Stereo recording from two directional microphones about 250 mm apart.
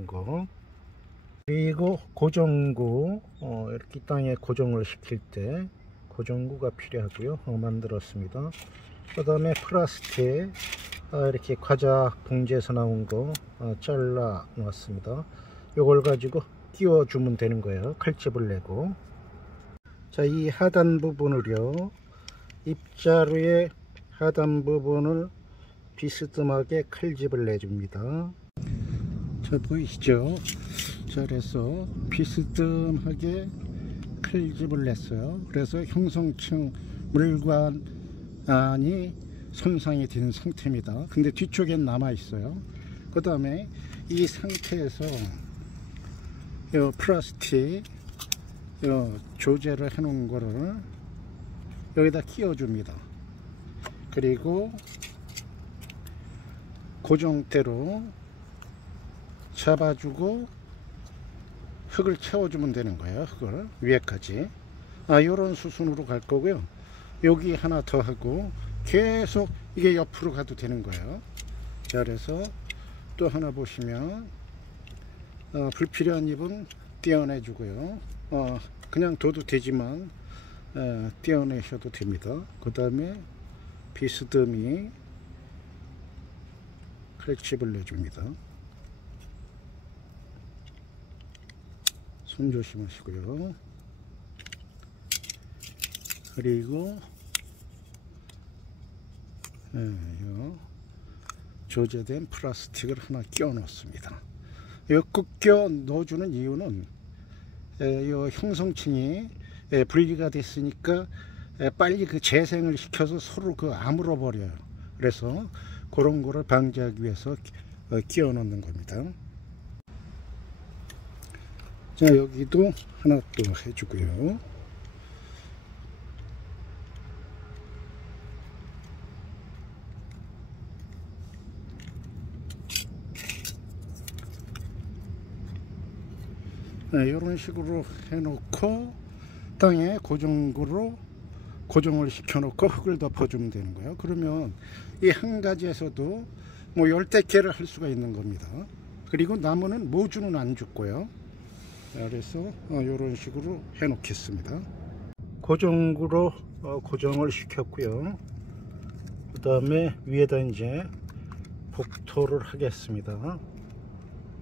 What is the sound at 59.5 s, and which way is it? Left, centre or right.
Speech, left.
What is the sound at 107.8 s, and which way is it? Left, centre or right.
Speech, left.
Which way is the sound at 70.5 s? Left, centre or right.
Left.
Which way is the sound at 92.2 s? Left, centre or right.
Left.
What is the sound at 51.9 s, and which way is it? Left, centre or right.
Speech, left.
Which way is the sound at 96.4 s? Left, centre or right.
Left.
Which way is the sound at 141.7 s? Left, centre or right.
Left.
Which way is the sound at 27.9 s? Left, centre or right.
Centre.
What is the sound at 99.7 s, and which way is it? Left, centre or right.
Speech, left.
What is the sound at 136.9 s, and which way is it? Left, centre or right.
Speech, left.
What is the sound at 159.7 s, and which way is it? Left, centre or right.
Speech, centre.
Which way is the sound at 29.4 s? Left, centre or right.
Left.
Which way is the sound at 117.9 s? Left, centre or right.
Left.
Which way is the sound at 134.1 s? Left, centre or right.
Centre.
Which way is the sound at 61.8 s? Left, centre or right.
Left.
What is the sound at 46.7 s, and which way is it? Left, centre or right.
Speech, left.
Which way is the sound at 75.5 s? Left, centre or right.
Left.